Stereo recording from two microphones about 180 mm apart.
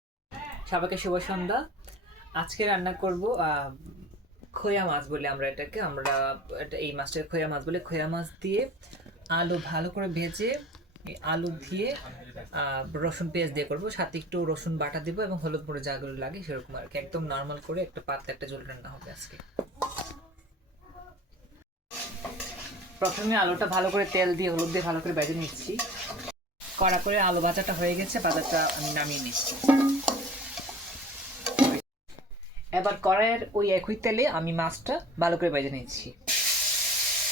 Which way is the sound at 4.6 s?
50° right (ahead or behind).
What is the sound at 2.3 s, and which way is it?
Speech, 30° right (ahead or behind).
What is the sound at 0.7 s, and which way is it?
Speech, 30° right (ahead or behind).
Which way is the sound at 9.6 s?
65° right (ahead or behind).